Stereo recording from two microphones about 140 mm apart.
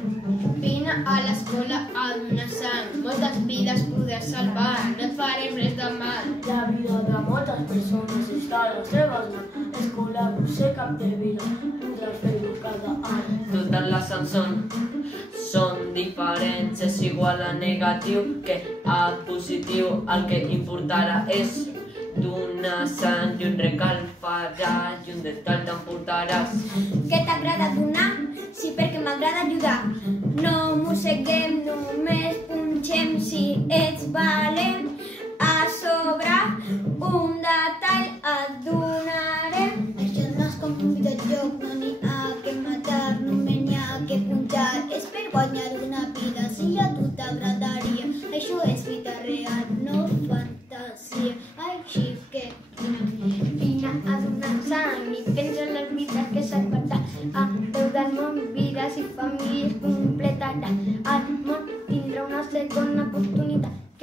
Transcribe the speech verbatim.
Vine a l'escola a donar sang, moltes vides poder salvar, no et farem res de mal. La vida de moltes persones està a les seves mans, escola potser cap de vida, podràs fer-ho cada any. Totes les cançons són diferents, és igual a negatiu que a positiu, el que importarà és donar sang i un regal faràs i un detall t'emportaràs. Què t'agrada donar? Sí, perquè m'agrada ajudar. No mosseguem, només punxem si ets valent. A sobre un detall et donarem. Això no és com un videojoc, no n'hi ha que matar, només n'hi ha que punxar. És per guanyar una vida, si a tu t'agradaria. Això és vida real, no fantasia. Així que vine a donar sang i pensa en les vides que s'han guardat. Arreu del món, vides i famílies completarà. El món tindrà una segona oportunitat.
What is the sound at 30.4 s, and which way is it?
Child singing, 15° left (ahead or behind).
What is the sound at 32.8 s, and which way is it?
Child singing, 10° left (ahead or behind).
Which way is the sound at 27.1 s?
20° left (ahead or behind).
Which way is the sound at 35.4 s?
15° left (ahead or behind).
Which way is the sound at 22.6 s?
5° left (ahead or behind).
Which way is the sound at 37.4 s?
15° left (ahead or behind).